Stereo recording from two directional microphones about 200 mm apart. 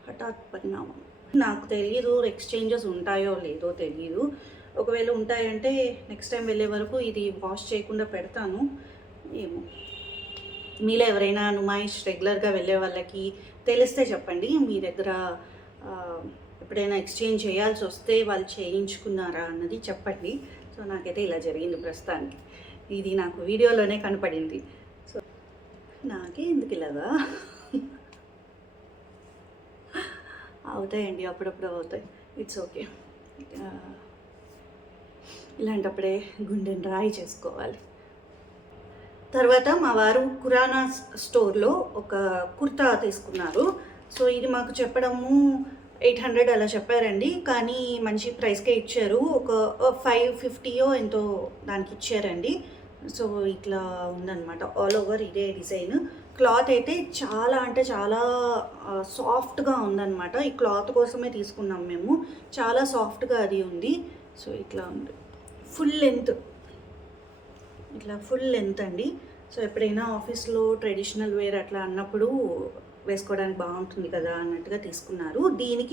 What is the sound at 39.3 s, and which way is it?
A woman's voice, 5° right (ahead or behind).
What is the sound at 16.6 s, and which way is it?
Speech, 10° right (ahead or behind).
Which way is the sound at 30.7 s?
5° right (ahead or behind).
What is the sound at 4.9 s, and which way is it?
Speech, 10° right (ahead or behind).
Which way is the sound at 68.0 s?
5° left (ahead or behind).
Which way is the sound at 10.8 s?
5° right (ahead or behind).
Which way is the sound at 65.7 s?
Centre (ahead or behind).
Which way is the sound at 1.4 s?
10° right (ahead or behind).